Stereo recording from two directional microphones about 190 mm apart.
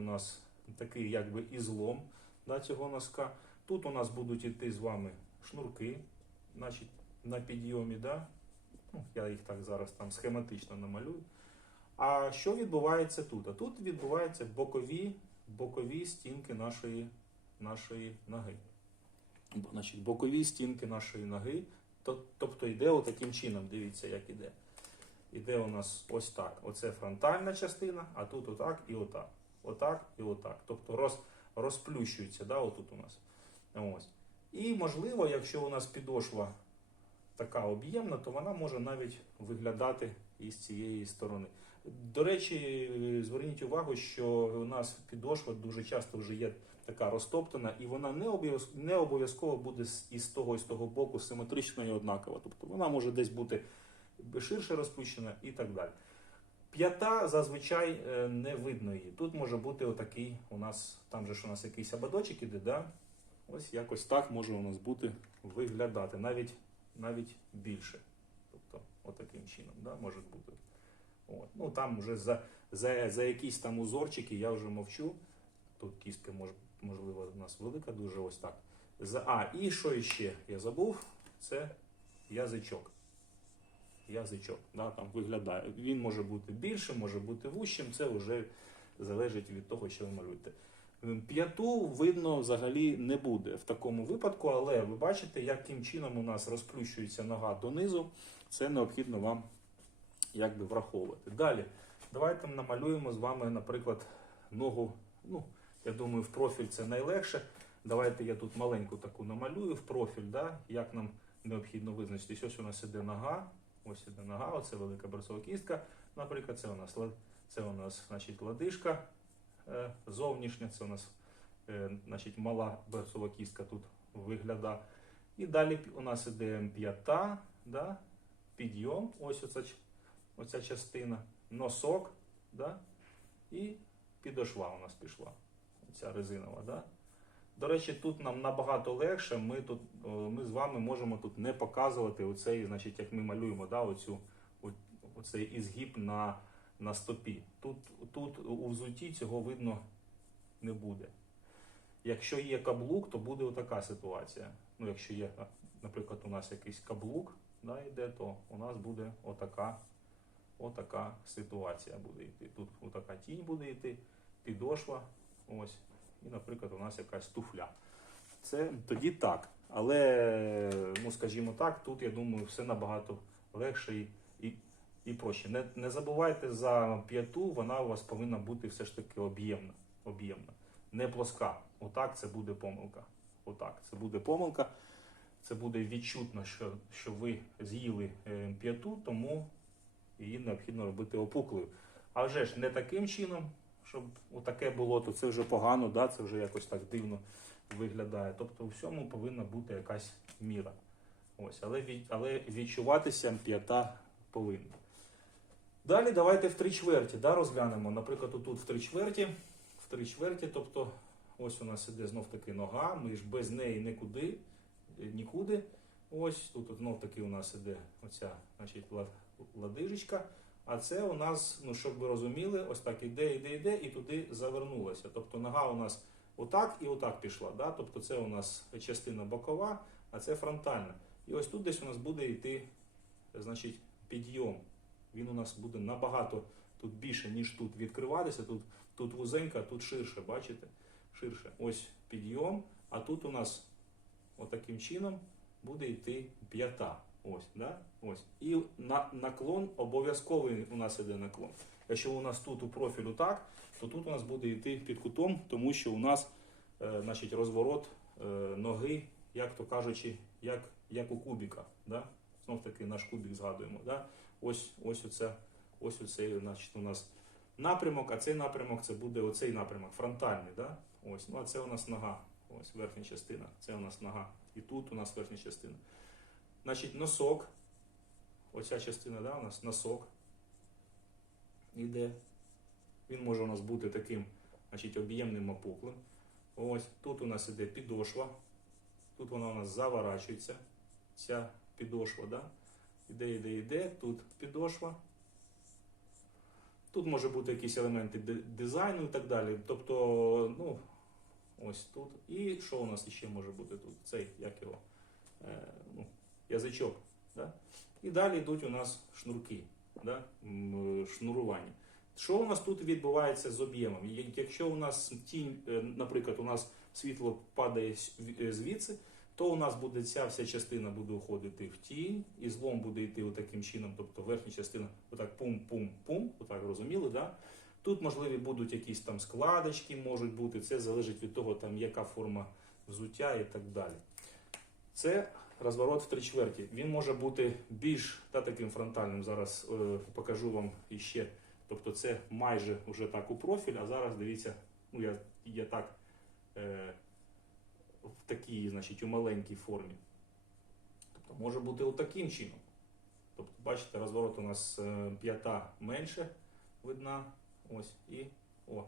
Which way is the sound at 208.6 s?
35° left (ahead or behind).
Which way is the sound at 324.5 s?
35° left (ahead or behind).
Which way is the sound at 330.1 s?
40° left (ahead or behind).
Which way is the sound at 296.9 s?
35° left (ahead or behind).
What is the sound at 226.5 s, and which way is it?
Speech, 20° left (ahead or behind).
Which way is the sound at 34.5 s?
20° left (ahead or behind).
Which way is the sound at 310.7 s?
35° left (ahead or behind).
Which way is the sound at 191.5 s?
15° left (ahead or behind).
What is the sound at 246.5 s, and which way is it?
Speech, 35° left (ahead or behind).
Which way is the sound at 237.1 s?
25° left (ahead or behind).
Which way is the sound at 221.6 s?
35° left (ahead or behind).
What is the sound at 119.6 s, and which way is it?
Speech, 5° left (ahead or behind).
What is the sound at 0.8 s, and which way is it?
Speech, 15° left (ahead or behind).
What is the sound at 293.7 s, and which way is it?
Speech, 30° left (ahead or behind).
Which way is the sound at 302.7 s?
45° left (ahead or behind).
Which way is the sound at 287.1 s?
35° left (ahead or behind).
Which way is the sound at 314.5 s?
35° left (ahead or behind).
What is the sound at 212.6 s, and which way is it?
Speech, 35° left (ahead or behind).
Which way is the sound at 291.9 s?
35° left (ahead or behind).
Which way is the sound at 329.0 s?
20° left (ahead or behind).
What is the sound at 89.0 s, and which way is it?
A man's voice, 10° left (ahead or behind).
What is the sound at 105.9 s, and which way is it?
A man's voice, 10° left (ahead or behind).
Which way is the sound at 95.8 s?
15° left (ahead or behind).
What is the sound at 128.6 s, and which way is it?
Speech, 5° left (ahead or behind).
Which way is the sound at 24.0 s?
15° left (ahead or behind).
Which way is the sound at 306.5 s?
35° left (ahead or behind).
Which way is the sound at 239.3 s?
35° left (ahead or behind).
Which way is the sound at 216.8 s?
30° left (ahead or behind).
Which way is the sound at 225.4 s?
30° left (ahead or behind).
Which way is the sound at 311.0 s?
35° left (ahead or behind).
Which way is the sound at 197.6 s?
Centre (ahead or behind).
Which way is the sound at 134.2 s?
5° left (ahead or behind).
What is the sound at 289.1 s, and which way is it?
Speech, 35° left (ahead or behind).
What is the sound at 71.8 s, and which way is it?
A man's voice, 15° left (ahead or behind).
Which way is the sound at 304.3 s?
35° left (ahead or behind).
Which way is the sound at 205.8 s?
25° left (ahead or behind).